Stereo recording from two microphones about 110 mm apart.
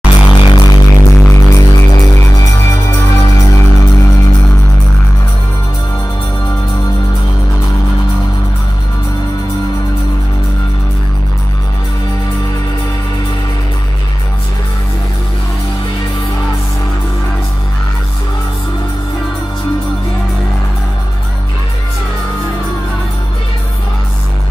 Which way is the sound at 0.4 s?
45° left (ahead or behind).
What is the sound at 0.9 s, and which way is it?
Music, 25° left (ahead or behind).